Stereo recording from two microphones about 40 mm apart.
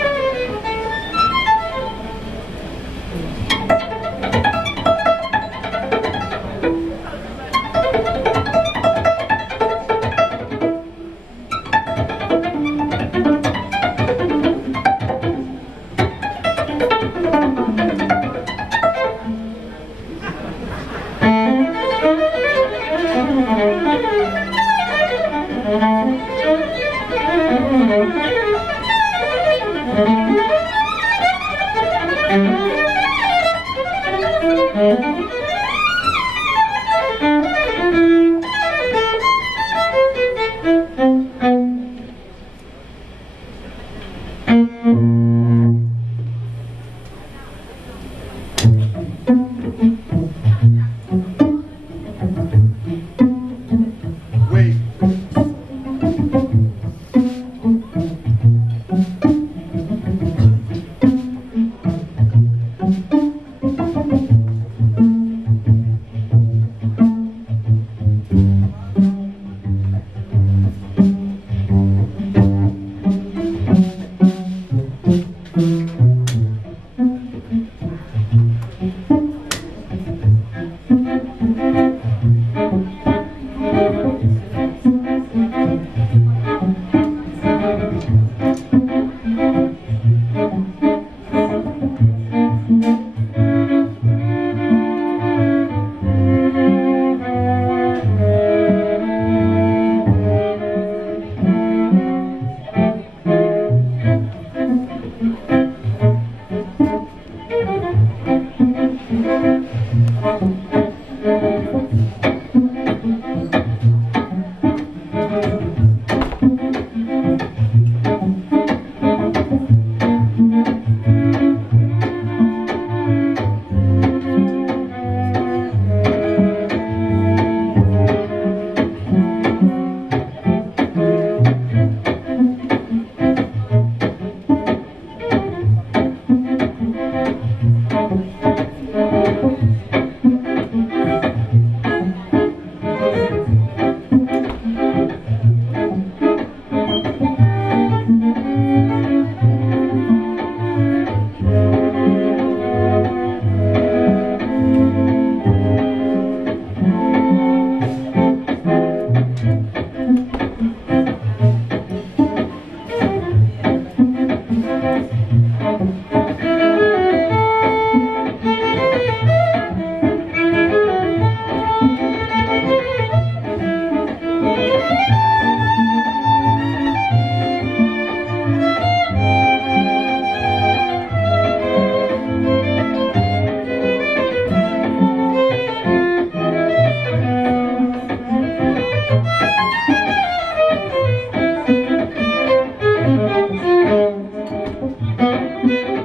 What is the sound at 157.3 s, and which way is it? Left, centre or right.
Music, left.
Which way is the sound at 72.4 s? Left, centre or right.
Left.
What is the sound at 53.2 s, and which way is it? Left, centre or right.
Bowed string instrument, centre.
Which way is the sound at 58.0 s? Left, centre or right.
Left.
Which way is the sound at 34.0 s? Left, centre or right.
Centre.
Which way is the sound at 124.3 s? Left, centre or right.
Centre.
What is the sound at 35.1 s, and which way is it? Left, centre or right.
Violin, centre.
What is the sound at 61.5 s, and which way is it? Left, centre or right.
Music, centre.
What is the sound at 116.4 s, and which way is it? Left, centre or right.
Music, centre.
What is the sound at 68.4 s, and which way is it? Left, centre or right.
Music, left.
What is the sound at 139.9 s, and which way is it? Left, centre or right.
Music, centre.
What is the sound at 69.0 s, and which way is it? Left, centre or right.
Music, centre.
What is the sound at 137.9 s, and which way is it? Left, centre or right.
Music, left.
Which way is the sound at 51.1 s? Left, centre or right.
Left.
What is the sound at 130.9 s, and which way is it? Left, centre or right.
Music, centre.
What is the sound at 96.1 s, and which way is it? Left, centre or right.
Music, centre.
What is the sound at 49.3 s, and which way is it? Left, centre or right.
Bowed string instrument, centre.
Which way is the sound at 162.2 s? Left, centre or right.
Centre.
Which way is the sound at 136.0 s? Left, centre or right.
Centre.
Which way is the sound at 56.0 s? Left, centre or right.
Left.